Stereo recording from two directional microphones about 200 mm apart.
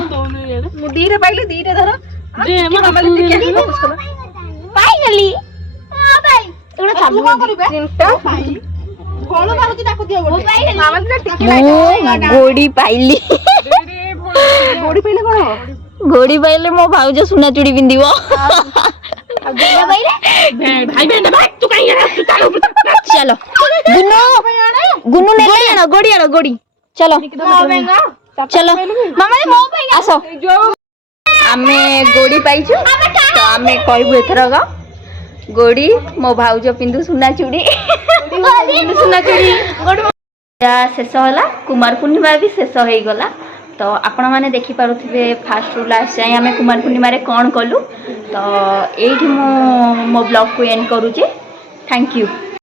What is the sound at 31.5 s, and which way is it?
A child's voice, 20° left (ahead or behind).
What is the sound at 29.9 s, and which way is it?
A child's voice, 15° left (ahead or behind).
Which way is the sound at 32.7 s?
25° right (ahead or behind).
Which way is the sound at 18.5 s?
30° left (ahead or behind).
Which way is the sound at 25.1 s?
40° left (ahead or behind).